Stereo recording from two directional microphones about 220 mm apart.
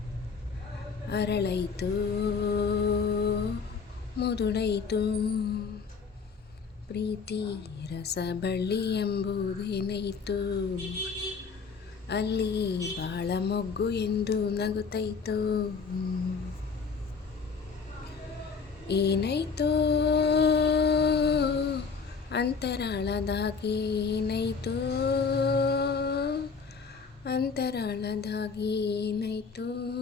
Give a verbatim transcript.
అరళైతూ ಮುದುಡೈತು ಪ್ರೀತಿ ರಸ ಬಳ್ಳಿ ಎಂಬುದೇನೈತು ಅಲ್ಲಿ ಬಾಳ ಮೊಗ್ಗು ಎಂದು ನಗುತ್ತೈತು ಏನಾಯ್ತೋ ಅಂತರಾಳದಾಗಿ ಏನಾಯ್ತೋ ಅಂತರಾಳದಾಗಿ ಏನಾಯ್ತೋ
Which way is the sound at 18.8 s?
50° left (ahead or behind).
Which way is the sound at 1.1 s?
50° left (ahead or behind).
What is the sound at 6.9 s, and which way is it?
Speech, 50° left (ahead or behind).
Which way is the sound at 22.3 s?
50° left (ahead or behind).